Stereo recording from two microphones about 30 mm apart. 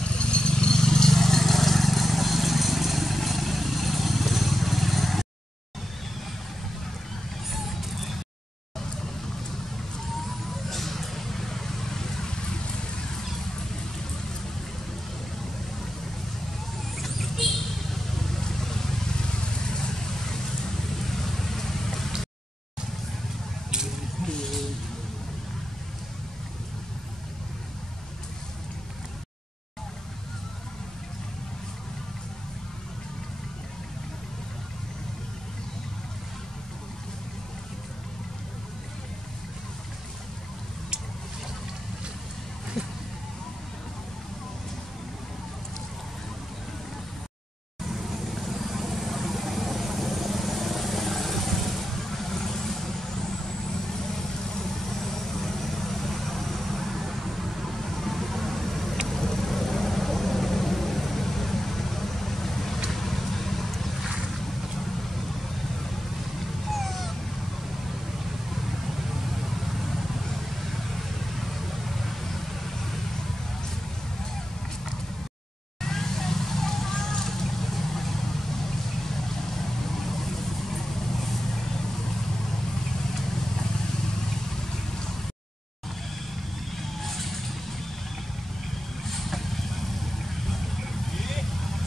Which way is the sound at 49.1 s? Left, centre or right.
Centre.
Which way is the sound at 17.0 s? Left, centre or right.
Centre.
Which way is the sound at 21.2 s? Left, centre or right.
Centre.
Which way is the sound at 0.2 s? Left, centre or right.
Left.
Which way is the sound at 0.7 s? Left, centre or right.
Left.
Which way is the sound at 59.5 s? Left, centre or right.
Centre.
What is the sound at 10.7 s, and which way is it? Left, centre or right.
Vehicle, centre.